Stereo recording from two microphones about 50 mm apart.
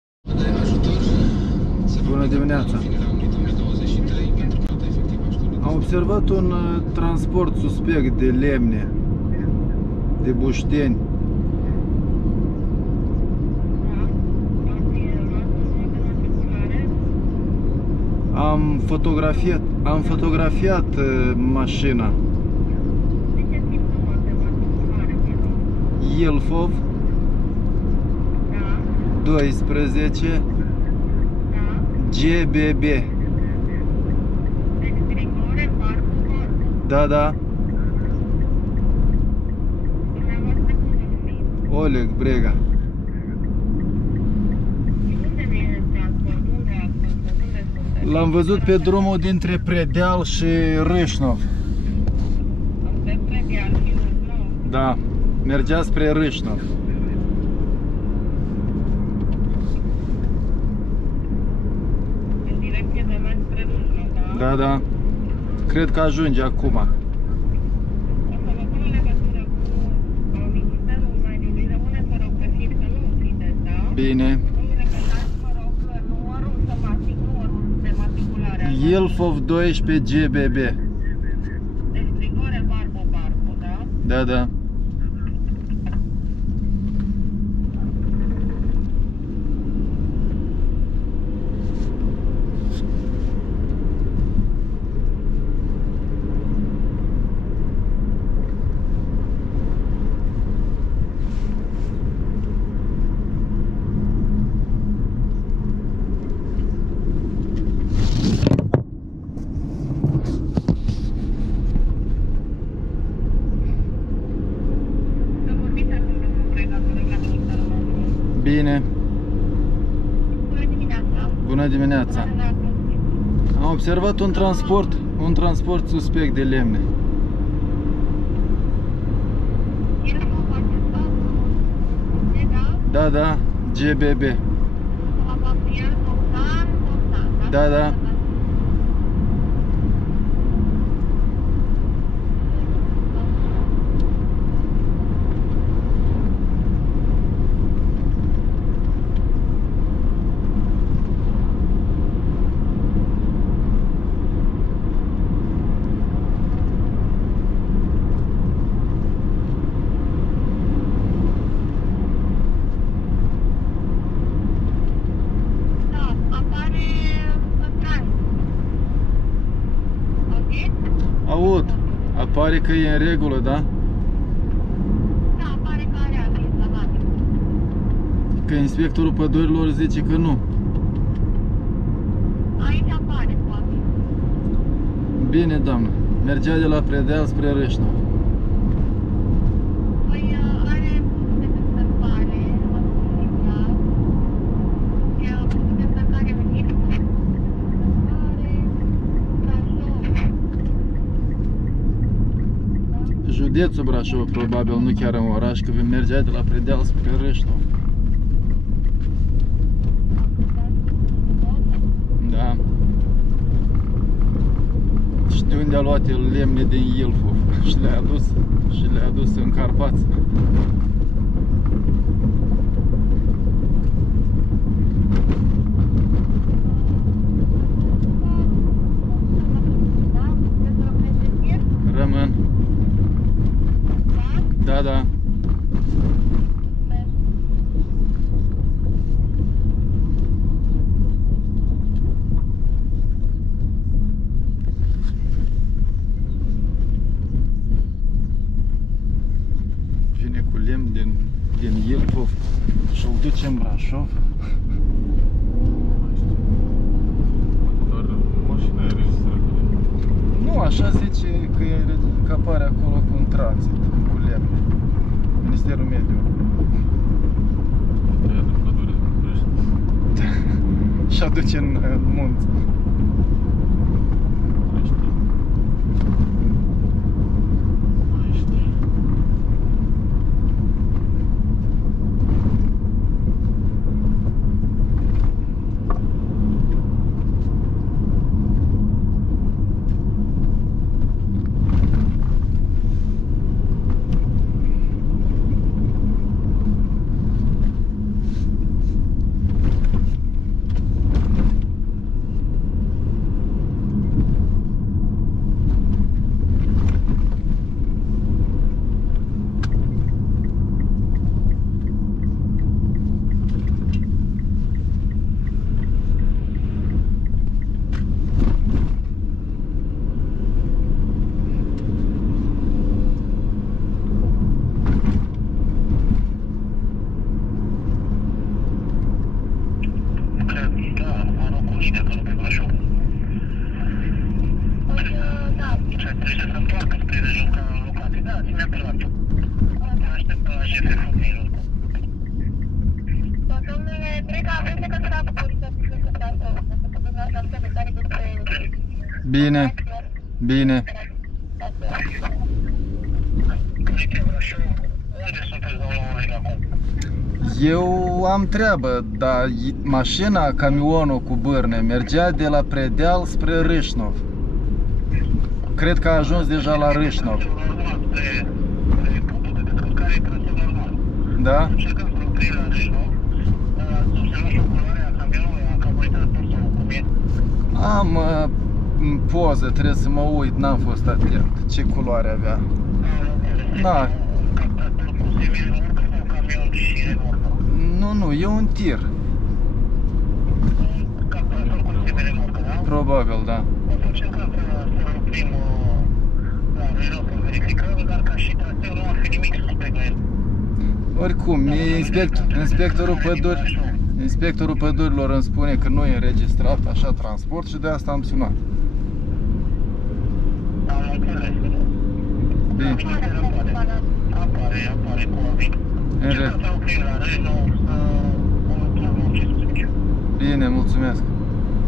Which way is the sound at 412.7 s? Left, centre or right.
Centre.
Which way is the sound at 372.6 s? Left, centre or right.
Centre.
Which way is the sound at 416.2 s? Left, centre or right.
Centre.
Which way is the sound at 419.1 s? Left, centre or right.
Right.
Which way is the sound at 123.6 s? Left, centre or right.
Centre.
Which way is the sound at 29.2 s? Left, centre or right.
Centre.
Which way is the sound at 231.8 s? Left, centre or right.
Centre.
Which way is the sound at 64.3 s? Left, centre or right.
Centre.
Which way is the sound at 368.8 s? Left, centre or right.
Centre.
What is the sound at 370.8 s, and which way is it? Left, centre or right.
Vehicle, right.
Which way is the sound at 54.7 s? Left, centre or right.
Centre.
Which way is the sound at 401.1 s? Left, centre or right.
Centre.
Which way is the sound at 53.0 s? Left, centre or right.
Centre.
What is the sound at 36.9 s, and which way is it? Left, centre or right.
Speech, centre.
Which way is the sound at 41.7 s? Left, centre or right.
Centre.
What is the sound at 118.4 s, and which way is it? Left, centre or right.
Speech, centre.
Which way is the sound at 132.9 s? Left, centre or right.
Right.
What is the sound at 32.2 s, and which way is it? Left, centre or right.
Speech, centre.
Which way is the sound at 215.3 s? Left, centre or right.
Centre.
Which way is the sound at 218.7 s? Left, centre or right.
Centre.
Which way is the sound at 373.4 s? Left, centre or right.
Centre.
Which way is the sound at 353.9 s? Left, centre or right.
Centre.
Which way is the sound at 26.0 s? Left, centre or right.
Centre.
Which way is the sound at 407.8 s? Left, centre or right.
Centre.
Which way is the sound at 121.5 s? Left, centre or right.
Centre.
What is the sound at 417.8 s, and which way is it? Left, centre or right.
Vehicle, centre.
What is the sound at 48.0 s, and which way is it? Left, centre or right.
Speech, centre.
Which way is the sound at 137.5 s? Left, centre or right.
Right.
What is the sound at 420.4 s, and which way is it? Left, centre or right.
Speech, centre.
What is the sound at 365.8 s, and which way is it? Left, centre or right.
Speech, right.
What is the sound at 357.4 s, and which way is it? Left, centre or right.
Speech, right.